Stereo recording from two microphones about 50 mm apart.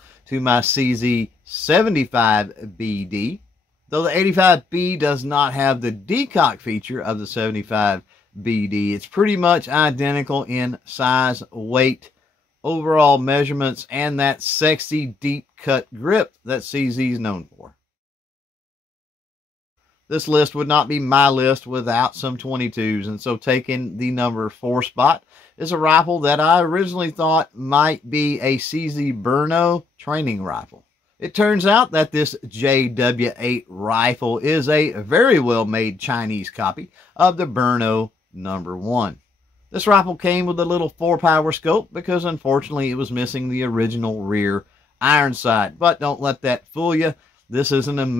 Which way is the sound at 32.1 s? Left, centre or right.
Right.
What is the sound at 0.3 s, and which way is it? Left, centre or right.
Speech, right.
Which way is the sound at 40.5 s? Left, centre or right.
Right.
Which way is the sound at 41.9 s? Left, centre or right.
Right.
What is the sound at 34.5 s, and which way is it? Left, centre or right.
Speech, right.